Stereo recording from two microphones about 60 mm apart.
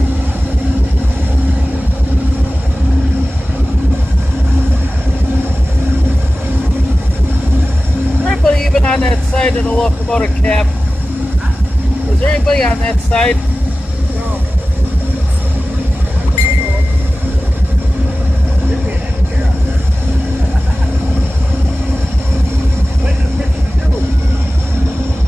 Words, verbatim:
Anybody even on that side of the locomotive cab? Is there anybody on that side? No.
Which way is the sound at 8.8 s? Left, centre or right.
Centre.